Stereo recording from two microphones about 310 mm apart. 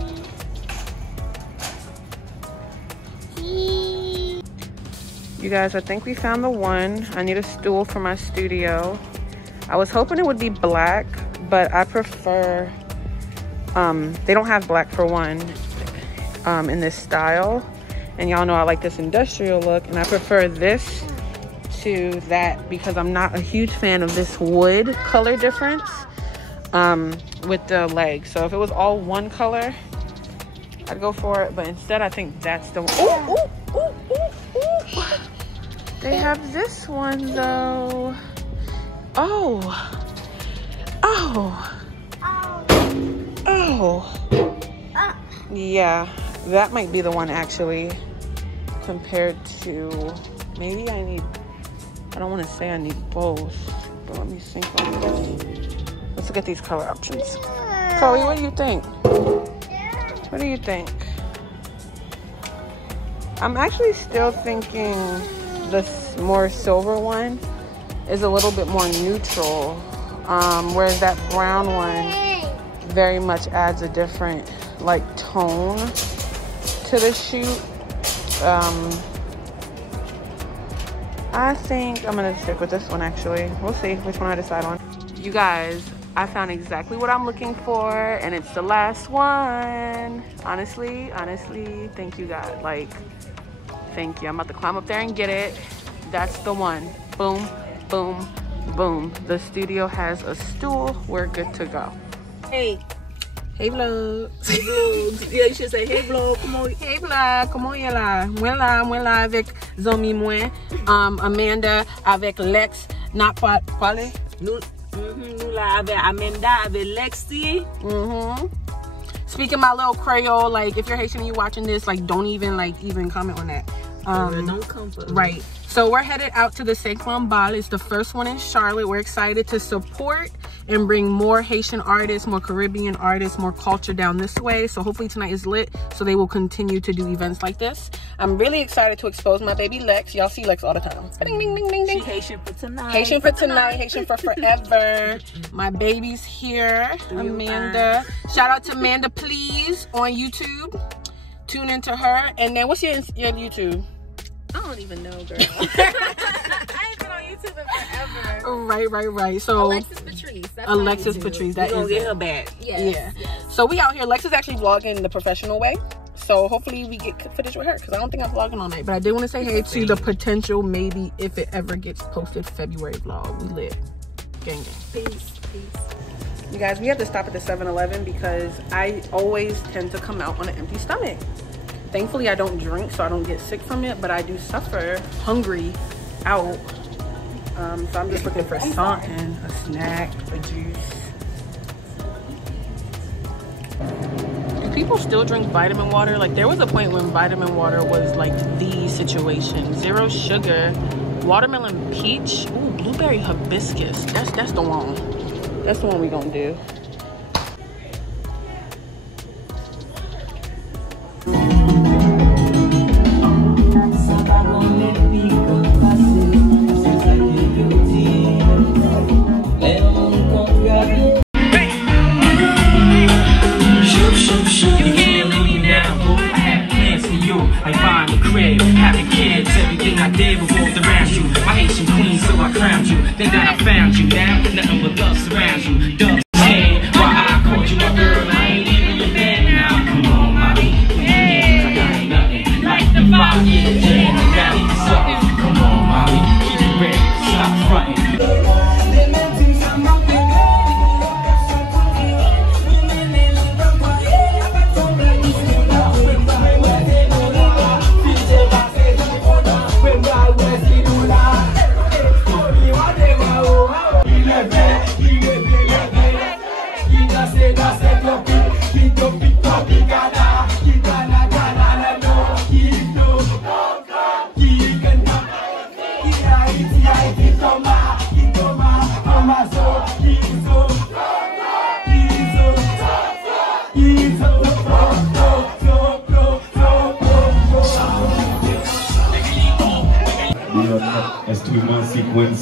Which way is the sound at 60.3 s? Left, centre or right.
Centre.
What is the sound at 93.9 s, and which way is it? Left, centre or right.
Speech, centre.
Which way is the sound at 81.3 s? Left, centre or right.
Centre.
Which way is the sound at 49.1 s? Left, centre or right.
Centre.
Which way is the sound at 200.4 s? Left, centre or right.
Centre.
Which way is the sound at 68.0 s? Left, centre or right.
Centre.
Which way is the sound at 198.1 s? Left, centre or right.
Centre.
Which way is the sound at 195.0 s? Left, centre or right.
Centre.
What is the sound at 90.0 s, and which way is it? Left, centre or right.
Speech, centre.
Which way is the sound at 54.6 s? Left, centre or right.
Centre.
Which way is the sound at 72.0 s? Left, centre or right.
Right.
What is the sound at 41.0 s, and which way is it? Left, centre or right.
Speech, centre.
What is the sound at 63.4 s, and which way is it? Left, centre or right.
Speech, centre.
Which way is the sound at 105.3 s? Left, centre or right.
Centre.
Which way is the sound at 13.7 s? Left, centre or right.
Centre.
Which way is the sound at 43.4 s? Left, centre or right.
Right.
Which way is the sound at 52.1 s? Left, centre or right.
Centre.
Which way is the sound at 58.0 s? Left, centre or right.
Centre.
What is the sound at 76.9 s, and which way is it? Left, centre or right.
Speech, centre.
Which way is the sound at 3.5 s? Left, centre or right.
Centre.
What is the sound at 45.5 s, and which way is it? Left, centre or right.
Speech, centre.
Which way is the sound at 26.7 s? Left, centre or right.
Centre.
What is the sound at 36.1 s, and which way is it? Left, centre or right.
Speech, centre.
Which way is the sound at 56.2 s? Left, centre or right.
Centre.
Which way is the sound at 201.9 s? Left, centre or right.
Right.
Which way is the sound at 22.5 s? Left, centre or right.
Centre.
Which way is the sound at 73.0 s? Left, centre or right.
Centre.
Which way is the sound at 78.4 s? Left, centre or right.
Centre.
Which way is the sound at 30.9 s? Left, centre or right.
Centre.